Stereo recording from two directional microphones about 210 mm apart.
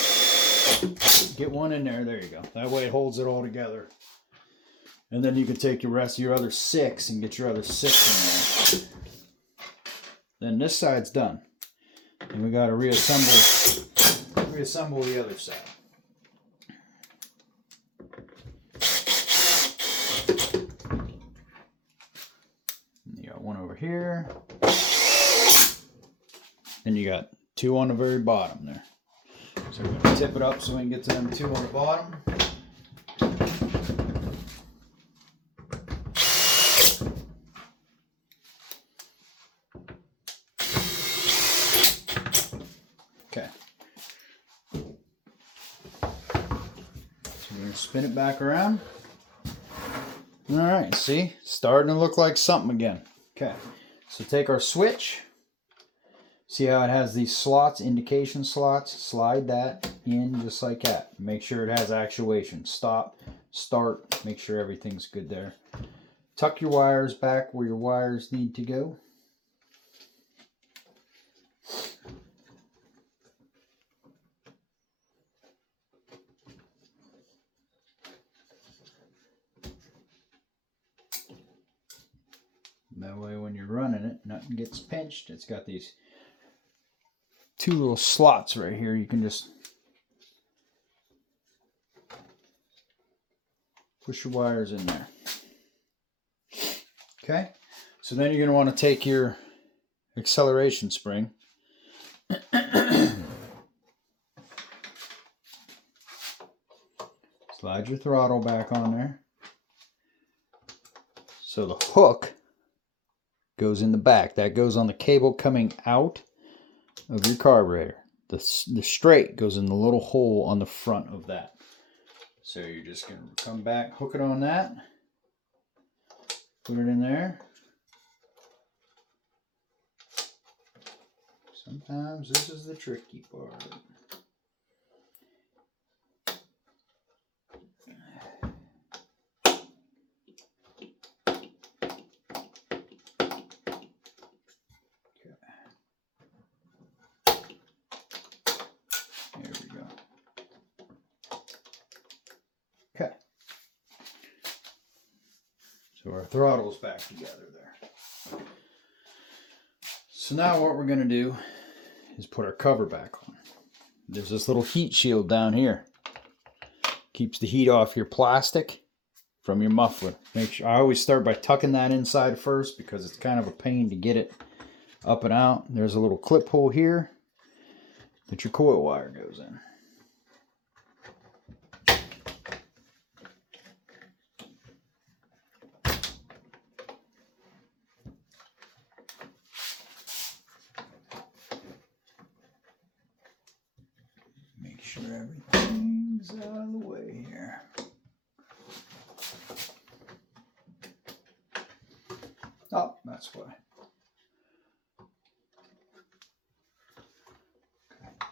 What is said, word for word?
Get one in there. There you go. That way it holds it all together. And then you can take the rest of your other six and get your other six in there. Then this side's done. And we got to reassemble, reassemble the other side. You got one over here. And you got two on the very bottom there. So we're going to tip it up so we can get to them two on the bottom. Okay. So we're going to spin it back around. All right, see? Starting to look like something again. Okay. So take our switch. See how it has these slots, indication slots? Slide that in just like that. Make sure it has actuation. Stop, start, make sure everything's good there. Tuck your wires back where your wires need to go. That way when you're running it, nothing gets pinched. It's got these two little slots right here. You can just push your wires in there. Okay, so then you're going to want to take your acceleration spring slide your throttle back on there so the hook goes in the back. That goes on the cable coming out of your carburetor. The, the straight goes in the little hole on the front of that. So you're just going to come back, hook it on that, put it in there. Sometimes this is the tricky part. So our throttle's back together there. So now what we're going to do is put our cover back on. There's this little heat shield down here. Keeps the heat off your plastic from your muffler. Make sure I always start by tucking that inside first because it's kind of a pain to get it up and out. There's a little clip hole here that your coil wire goes in. Sure everything's out of the way here. Oh, that's why.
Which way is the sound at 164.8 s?
20° left (ahead or behind).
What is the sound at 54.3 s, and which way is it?
Speech, 25° left (ahead or behind).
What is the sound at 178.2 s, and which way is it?
Speech, 40° left (ahead or behind).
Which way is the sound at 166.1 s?
5° left (ahead or behind).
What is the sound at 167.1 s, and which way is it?
Speech, 25° left (ahead or behind).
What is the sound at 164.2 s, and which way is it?
Speech, 35° left (ahead or behind).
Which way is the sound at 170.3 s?
35° left (ahead or behind).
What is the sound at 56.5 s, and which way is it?
Speech, 30° left (ahead or behind).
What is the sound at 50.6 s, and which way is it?
Speech, 30° left (ahead or behind).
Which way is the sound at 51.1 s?
20° left (ahead or behind).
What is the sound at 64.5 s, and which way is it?
Speech, 25° left (ahead or behind).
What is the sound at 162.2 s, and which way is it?
Speech, 40° left (ahead or behind).